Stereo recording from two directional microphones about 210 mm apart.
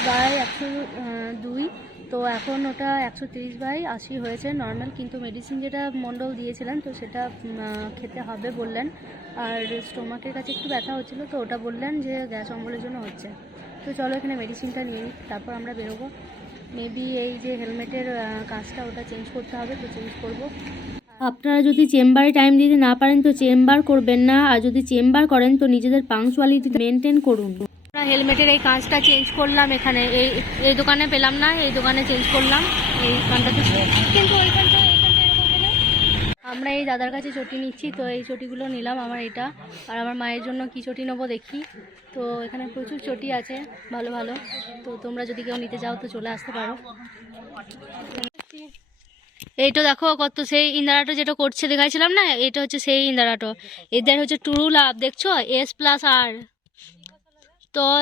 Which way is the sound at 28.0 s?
15° left (ahead or behind).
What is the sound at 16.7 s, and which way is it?
A woman's voice, 20° right (ahead or behind).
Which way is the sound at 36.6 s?
Centre (ahead or behind).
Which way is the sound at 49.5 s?
5° right (ahead or behind).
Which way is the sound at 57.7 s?
10° left (ahead or behind).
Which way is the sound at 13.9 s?
10° right (ahead or behind).